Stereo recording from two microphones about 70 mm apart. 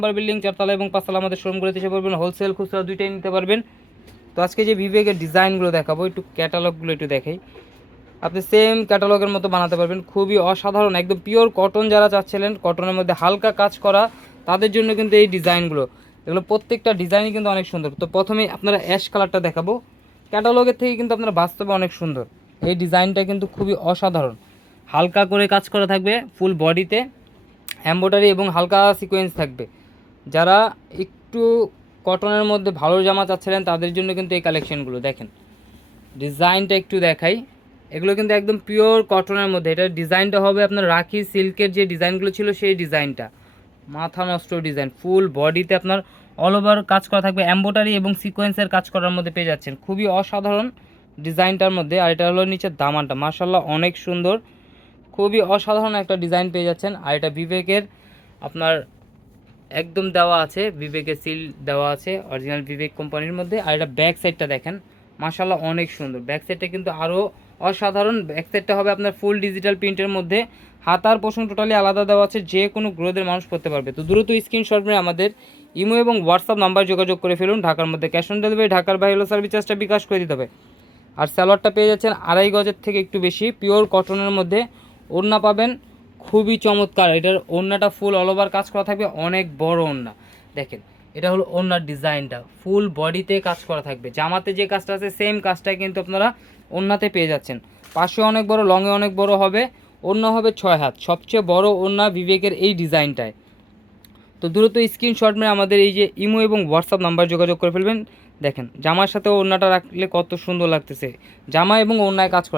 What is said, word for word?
নম্বর building চারতলা এবং পাঁচতলা আমাদের শোরুমগুলোতে এসে পড়বেন। হোলসেল খুচরা দুইটাই নিতে পারবেন। তো আজকে যে বিবেকের ডিজাইনগুলো দেখাবো, একটু ক্যাটালগুলো একটু দেখাই। আপনি সেম ক্যাটালগের মতো বানাতে পারবেন, খুবই অসাধারণ, একদম পিওর কটন যারা চাচ্ছিলেন, কটনের মধ্যে হালকা কাজ করা, তাদের জন্য কিন্তু এই ডিজাইনগুলো, এগুলো প্রত্যেকটা ডিজাইনই কিন্তু অনেক সুন্দর। তো প্রথমেই আপনারা অ্যাশ কালারটা দেখাবো, ক্যাটালগের থেকে কিন্তু আপনারা বাস্তবে অনেক সুন্দর। এই ডিজাইনটা কিন্তু খুবই অসাধারণ, হালকা করে কাজ করা থাকবে, ফুল বডিতে এমব্রয়ডারি এবং হালকা সিকোয়েন্স থাকবে। যারা একটু কটনের মধ্যে ভালো জামা চাচ্ছিলেন তাদের জন্য কিন্তু এই কালেকশনগুলো দেখেন। ডিজাইনটা একটু দেখাই, এগুলো কিন্তু একদম পিওর কটনের মধ্যে। এটার ডিজাইনটা হবে আপনার রাখি সিল্কের যে ডিজাইনগুলো ছিল সেই ডিজাইনটা, মাথা নষ্ট ডিজাইন, ফুল বডিতে আপনার অল ওভার কাজ করা থাকবে, এমব্রয়ডারি এবং সিকোয়েন্সের কাজ করার মধ্যে পেয়ে যাচ্ছেন, খুবই অসাধারণ ডিজাইনটার মধ্যে। আর এটা হলো নিচের দামানটা, মাশাআল্লাহ অনেক সুন্দর, খুবই অসাধারণ একটা ডিজাইন পেয়ে যাচ্ছেন। আর এটা বিবেকের আপনার একদম দেওয়া আছে, বিবেকের সিল দেওয়া আছে অরিজিনাল বিবেক কোম্পানির মধ্যে। আর এটা ব্যাক সাইডটা দেখেন, মাশাআল্লাহ অনেক সুন্দর। ব্যাক সাইডটা কিন্তু আরও অসাধারণ, ব্যাক সাইডটা হবে আপনার ফুল ডিজিটাল প্রিন্টের মধ্যে, হাতার পোষণ টোটালি আলাদা দেওয়া আছে, যে কোনো গ্রোদের মানুষ পড়তে পারবে। তো দ্রুত স্ক্রিনশট নিয়ে আমাদের ইমো এবং হোয়াটসঅ্যাপ নাম্বার যোগাযোগ করে ফেলুন। ঢাকার মধ্যে ক্যাশ অন ডেলিভারি, ঢাকার বাইরে হলো সার্ভিস চার্জটা বিকাশ করে দিতে হবে। আর সালোয়ারটা পেয়ে যাচ্ছেন আড়াই গজের থেকে একটু বেশি, পিওর কটনের মধ্যে। ওড়না পাবেন খুবই চমৎকার, এটার ওড়নাটা ফুল অল ওভার কাজ করা থাকবে, অনেক বড় ওড়না দেখেন। এটা হলো ওড়নার ডিজাইনটা, ফুল বডিতে কাজ করা থাকবে, জামাতে যে কাজটা আছে সেম কাজটাই কিন্তু আপনারা ওড়নাতে পেয়ে যাচ্ছেন। পাশে অনেক বড়, লংয়ে অনেক বড় হবে, ওড়না হবে ছয় হাত, সবচেয়ে বড় ওড়না বিবেকের এই ডিজাইনটায়। তো দ্রুত স্ক্রিনশট মেরে আমাদের এই যে ইমো এবং হোয়াটসঅ্যাপ নাম্বার যোগাযোগ করে ফেলবেন। দেখেন জামার সাথে ওড়নাটা রাখলে কত সুন্দর লাগতেছে, জামা এবং ওড়নায় কাজ করা।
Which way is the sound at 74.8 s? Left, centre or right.
Left.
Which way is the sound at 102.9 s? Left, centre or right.
Left.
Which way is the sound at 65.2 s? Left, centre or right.
Left.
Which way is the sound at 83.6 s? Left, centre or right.
Left.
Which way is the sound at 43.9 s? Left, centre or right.
Left.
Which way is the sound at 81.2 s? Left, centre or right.
Left.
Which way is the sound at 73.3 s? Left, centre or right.
Left.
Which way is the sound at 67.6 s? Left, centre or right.
Left.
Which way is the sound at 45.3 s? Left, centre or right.
Left.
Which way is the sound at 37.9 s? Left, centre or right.
Left.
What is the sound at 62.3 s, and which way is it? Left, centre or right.
A woman's voice, left.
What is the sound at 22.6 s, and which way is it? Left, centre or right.
Speech, left.